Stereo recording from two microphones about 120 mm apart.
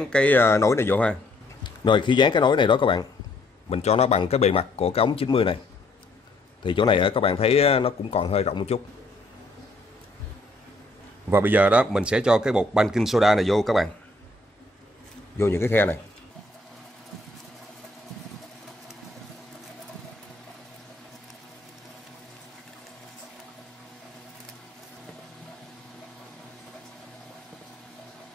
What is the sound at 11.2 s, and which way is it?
Speech, 15° right (ahead or behind).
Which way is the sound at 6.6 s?
45° left (ahead or behind).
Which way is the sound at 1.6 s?
40° left (ahead or behind).